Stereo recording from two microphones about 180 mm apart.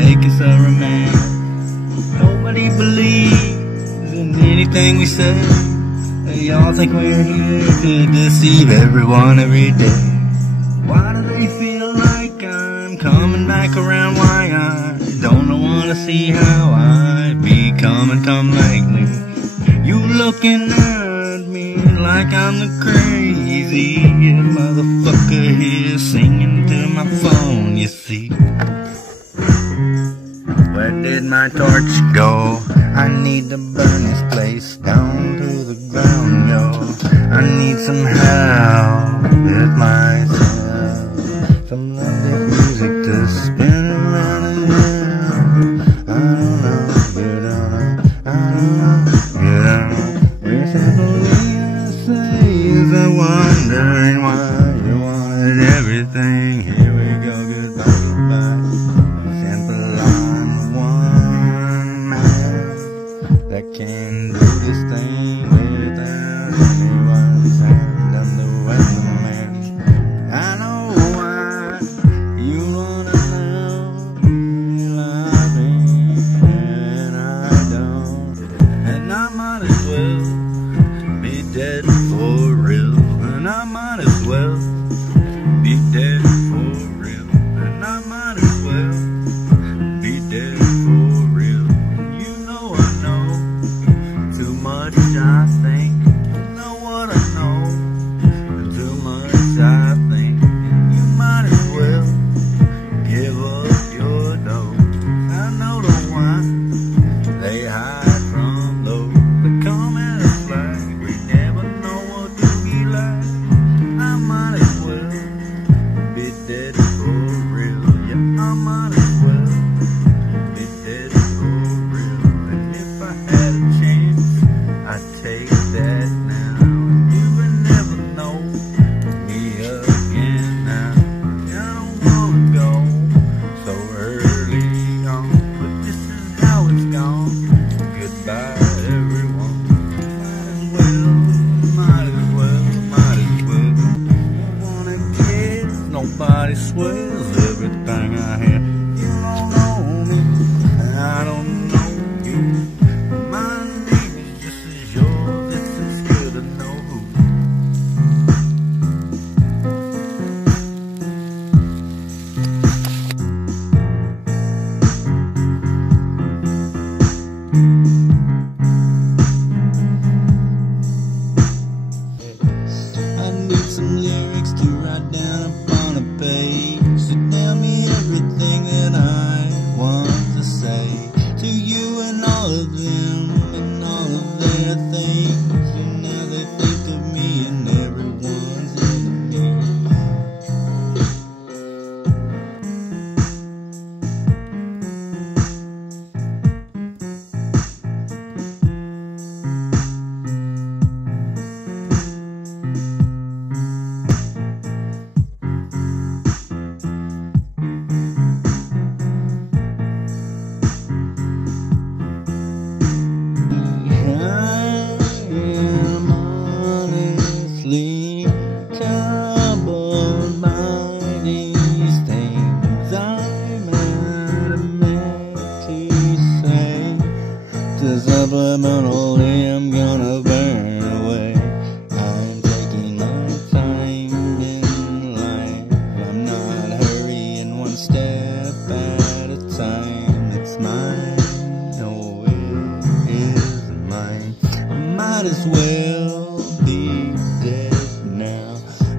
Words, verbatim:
Make us a romance. Nobody believes in anything we say. They all think we're here to deceive everyone every day. Why do they feel like I'm coming back around? Why I don't wanna see how I become and come lately. You looking at me like I'm the crazy motherfucker here singing to my phone, you see. Where did my torch go? I need to burn this place down to the ground, yo. I need some help with myself, some lovely music to spin around and round. I don't know, you don't know, I don't know, you don't know. We're simply essays of wondering why you wanted everything. Here we go, goodbye, goodbye. Simple, I'm one man that can do this thing without anyone's hand. I'm the weatherman. I know why you wanna know you love me and I don't, and I might as well be dead for real, and I might as well be dead for real, and I might as well be dead for real. You know I know too much, I think. You know what I know, too much I think. You might as well give up your dough. I know the one they hide from low. They come at us like we never know what to be like. I might as well be dead for real. Yeah, I might as well be dead for real. And if I had a chance, I'd take that now. You would never know me again now. I don't wanna go so early on, but this is how it's gone. Goodbye everyone. Might as well, might as well, might as well. Don't wanna get, nobody swears everything I hear. You don't know me, I don't know you. My name is just as yours, it's good to know who. I need some lyrics to write down upon a page to tell me everything that I want to say to you and all of them and all of their things. And now they think of me and everyone's enemy. Troubled by these things, I'm automatically saying to subliminally I'm gonna burn away. I'm taking my time in life, I'm not hurrying one step at a time. It's mine, oh it is mine. I might as well be dead now.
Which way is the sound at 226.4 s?
25° right (ahead or behind).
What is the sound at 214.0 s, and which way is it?
Music, 25° right (ahead or behind).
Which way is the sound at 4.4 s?
5° right (ahead or behind).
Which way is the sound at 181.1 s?
25° right (ahead or behind).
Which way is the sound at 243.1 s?
25° right (ahead or behind).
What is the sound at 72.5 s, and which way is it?
Music, 20° right (ahead or behind).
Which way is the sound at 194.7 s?
10° right (ahead or behind).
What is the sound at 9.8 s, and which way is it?
Music, 15° right (ahead or behind).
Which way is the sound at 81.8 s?
15° right (ahead or behind).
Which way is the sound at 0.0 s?
5° right (ahead or behind).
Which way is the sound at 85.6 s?
10° left (ahead or behind).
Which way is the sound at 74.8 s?
30° right (ahead or behind).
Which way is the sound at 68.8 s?
15° right (ahead or behind).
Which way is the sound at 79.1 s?
5° left (ahead or behind).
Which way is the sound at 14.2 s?
15° right (ahead or behind).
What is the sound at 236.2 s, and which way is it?
Music, 25° right (ahead or behind).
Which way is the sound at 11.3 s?
15° right (ahead or behind).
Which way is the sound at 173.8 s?
20° right (ahead or behind).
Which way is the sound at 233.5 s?
30° right (ahead or behind).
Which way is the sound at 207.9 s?
10° right (ahead or behind).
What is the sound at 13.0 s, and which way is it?
Music, 10° right (ahead or behind).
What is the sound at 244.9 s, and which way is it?
Music, 20° right (ahead or behind).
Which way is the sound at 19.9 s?
5° right (ahead or behind).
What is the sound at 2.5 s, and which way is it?
Music, 10° right (ahead or behind).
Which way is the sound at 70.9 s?
15° right (ahead or behind).